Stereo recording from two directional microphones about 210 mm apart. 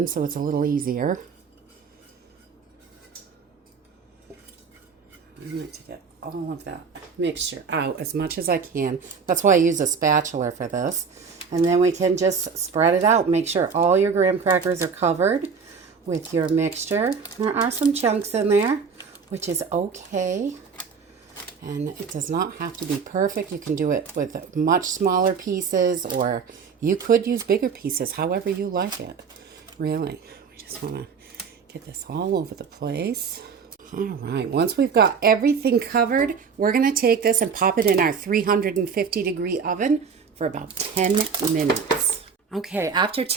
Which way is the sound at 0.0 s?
40° right (ahead or behind).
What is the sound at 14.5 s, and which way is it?
Speech, 10° right (ahead or behind).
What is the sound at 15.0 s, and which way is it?
Speech, 30° right (ahead or behind).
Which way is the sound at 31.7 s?
50° right (ahead or behind).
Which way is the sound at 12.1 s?
35° right (ahead or behind).